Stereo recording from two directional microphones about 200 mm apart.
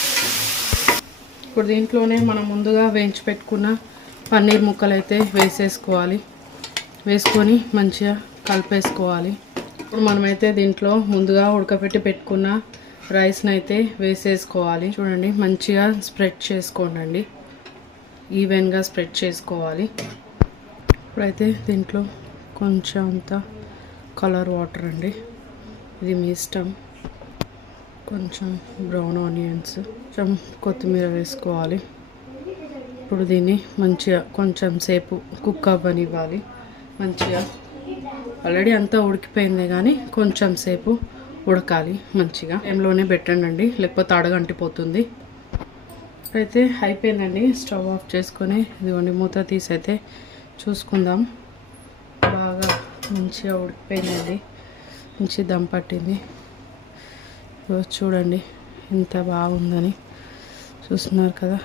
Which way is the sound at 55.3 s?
55° left (ahead or behind).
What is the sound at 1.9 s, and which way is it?
Speech, 50° left (ahead or behind).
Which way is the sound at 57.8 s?
55° left (ahead or behind).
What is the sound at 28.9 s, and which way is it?
A woman's voice, 55° left (ahead or behind).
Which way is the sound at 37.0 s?
60° left (ahead or behind).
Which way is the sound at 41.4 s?
55° left (ahead or behind).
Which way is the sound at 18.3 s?
55° left (ahead or behind).